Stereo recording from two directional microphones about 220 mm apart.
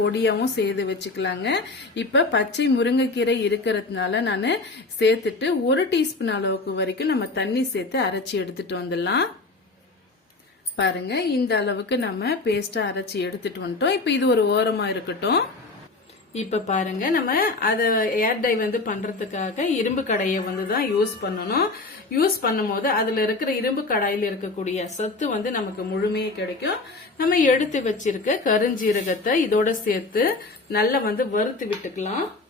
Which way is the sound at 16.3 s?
30° left (ahead or behind).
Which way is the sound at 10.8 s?
50° left (ahead or behind).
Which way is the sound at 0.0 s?
55° left (ahead or behind).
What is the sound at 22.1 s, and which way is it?
A woman's voice, 40° left (ahead or behind).